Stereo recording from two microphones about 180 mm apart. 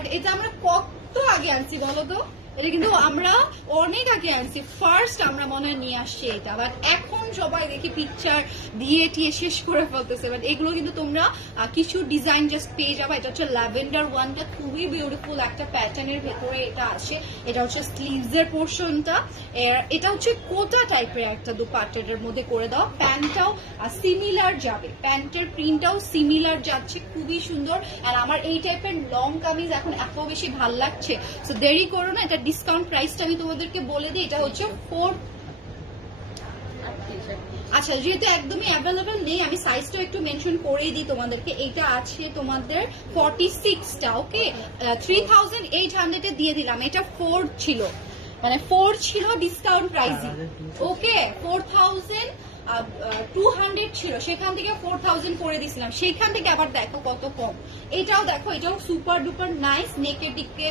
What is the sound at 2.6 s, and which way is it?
A woman's voice, 35° right (ahead or behind).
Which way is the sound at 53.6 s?
35° right (ahead or behind).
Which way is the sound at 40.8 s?
30° right (ahead or behind).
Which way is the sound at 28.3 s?
35° right (ahead or behind).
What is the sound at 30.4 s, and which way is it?
A woman's voice, 40° right (ahead or behind).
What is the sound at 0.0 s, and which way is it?
A woman's voice, 35° right (ahead or behind).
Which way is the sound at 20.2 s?
40° right (ahead or behind).